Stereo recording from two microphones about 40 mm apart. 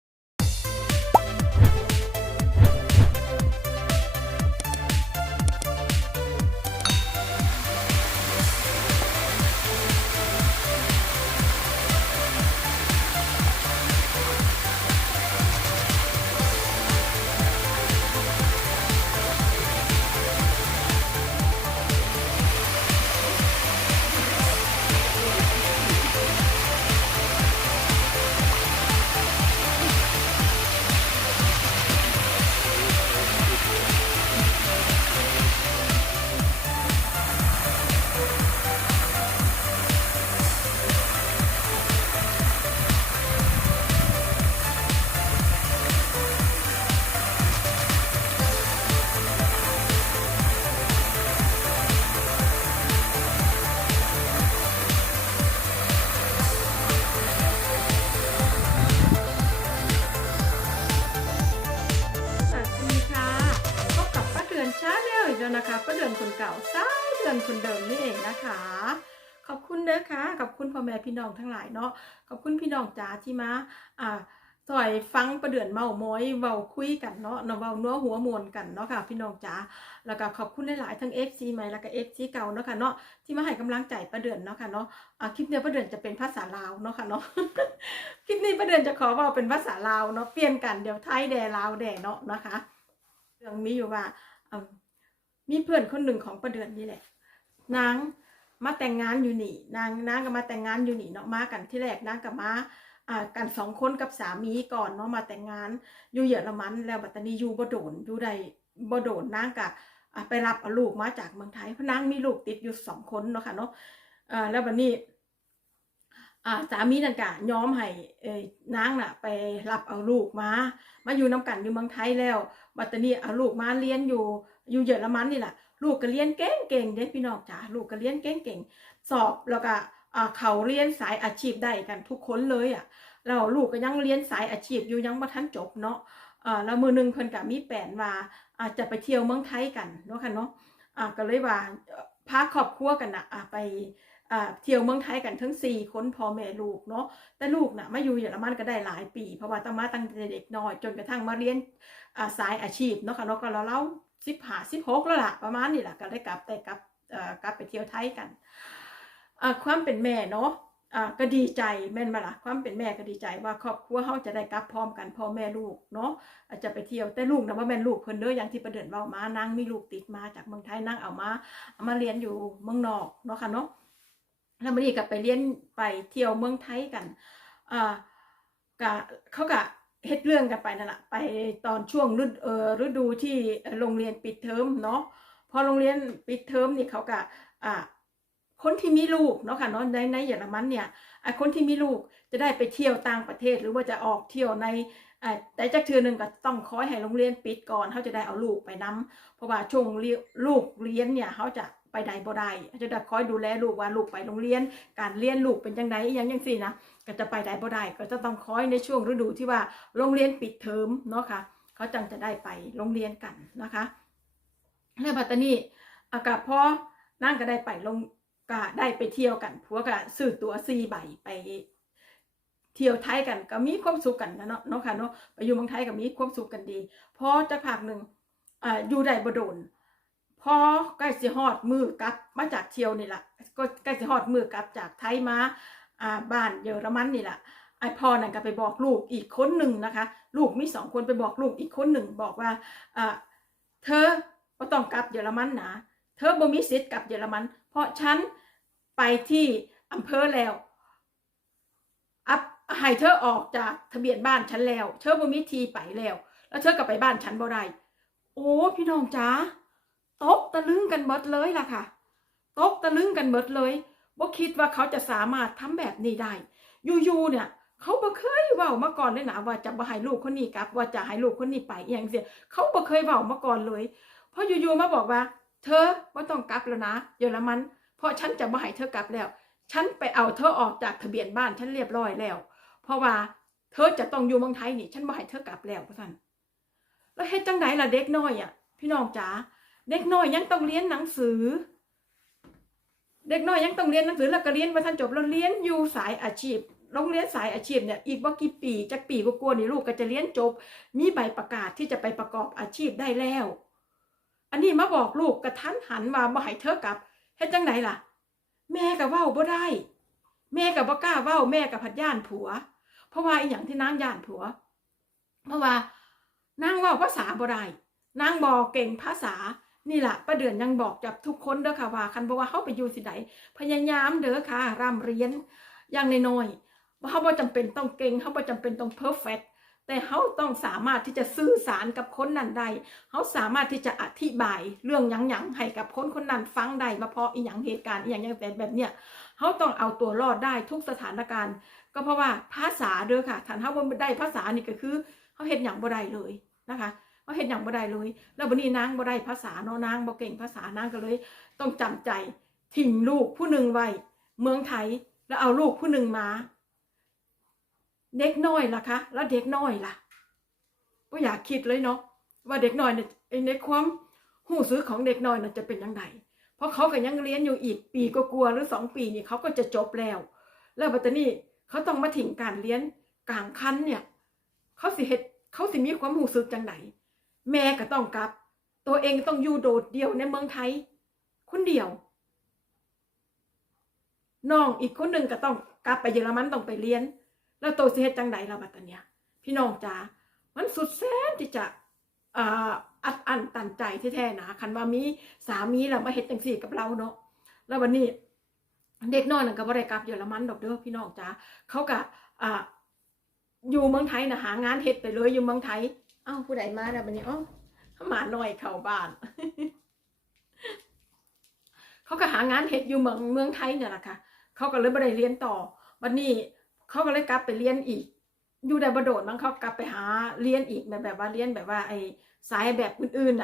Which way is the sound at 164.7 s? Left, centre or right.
Left.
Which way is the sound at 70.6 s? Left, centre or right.
Left.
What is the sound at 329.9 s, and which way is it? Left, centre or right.
A woman's voice, left.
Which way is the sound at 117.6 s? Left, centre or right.
Centre.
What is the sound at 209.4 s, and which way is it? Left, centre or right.
Speech, left.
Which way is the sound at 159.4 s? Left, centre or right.
Left.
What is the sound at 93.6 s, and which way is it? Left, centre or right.
Speech, left.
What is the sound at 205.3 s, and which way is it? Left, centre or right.
Speech, left.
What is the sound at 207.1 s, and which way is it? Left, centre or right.
Speech, left.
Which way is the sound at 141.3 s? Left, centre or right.
Left.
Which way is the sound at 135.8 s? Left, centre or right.
Centre.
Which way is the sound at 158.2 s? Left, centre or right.
Left.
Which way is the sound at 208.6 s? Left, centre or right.
Centre.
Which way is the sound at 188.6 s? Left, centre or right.
Left.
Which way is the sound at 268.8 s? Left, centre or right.
Left.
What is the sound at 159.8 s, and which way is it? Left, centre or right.
Speech, centre.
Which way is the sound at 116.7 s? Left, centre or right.
Left.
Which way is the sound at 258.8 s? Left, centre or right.
Left.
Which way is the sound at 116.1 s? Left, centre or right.
Centre.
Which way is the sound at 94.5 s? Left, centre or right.
Left.